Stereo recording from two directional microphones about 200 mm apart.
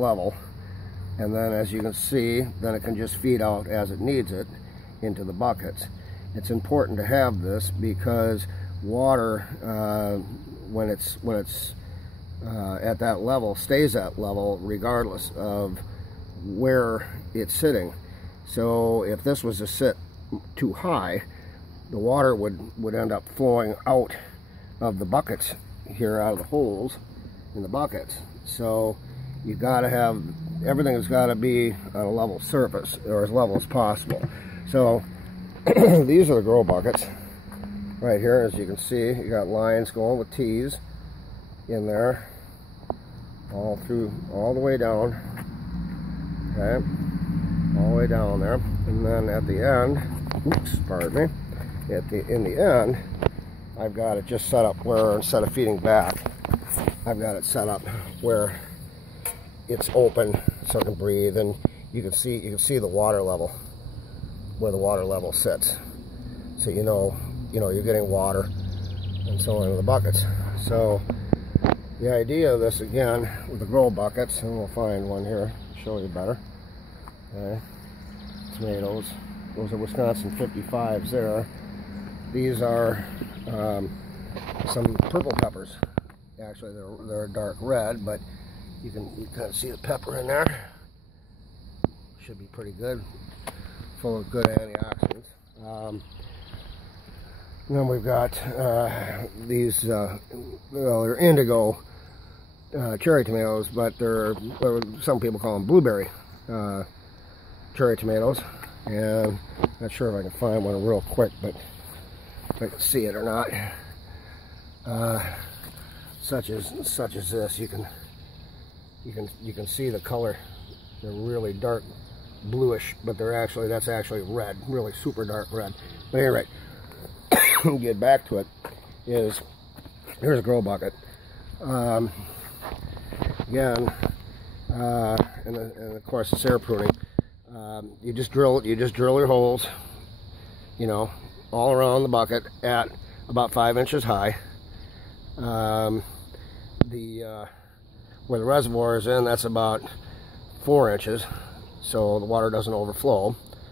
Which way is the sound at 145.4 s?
5° left (ahead or behind).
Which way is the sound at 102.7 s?
Centre (ahead or behind).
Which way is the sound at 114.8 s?
15° right (ahead or behind).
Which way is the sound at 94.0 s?
Centre (ahead or behind).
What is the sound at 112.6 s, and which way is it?
Speech, 5° right (ahead or behind).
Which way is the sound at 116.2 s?
Centre (ahead or behind).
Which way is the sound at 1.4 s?
Centre (ahead or behind).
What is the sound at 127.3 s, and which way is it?
Speech, centre (ahead or behind).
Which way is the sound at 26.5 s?
15° left (ahead or behind).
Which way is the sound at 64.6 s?
15° left (ahead or behind).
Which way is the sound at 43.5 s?
5° left (ahead or behind).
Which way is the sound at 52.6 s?
5° right (ahead or behind).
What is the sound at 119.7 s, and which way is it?
Speech, centre (ahead or behind).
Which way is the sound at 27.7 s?
Centre (ahead or behind).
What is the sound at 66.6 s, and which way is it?
Speech, 15° left (ahead or behind).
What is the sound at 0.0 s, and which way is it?
Speech, 10° right (ahead or behind).